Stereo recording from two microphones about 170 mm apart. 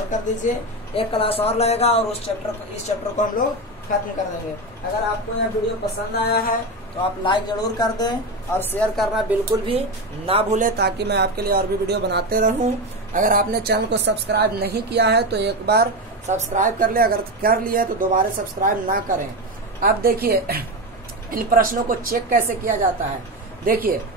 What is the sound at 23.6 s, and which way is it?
Speech, 55° right (ahead or behind).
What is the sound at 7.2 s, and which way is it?
Speech, 25° left (ahead or behind).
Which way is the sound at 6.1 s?
65° left (ahead or behind).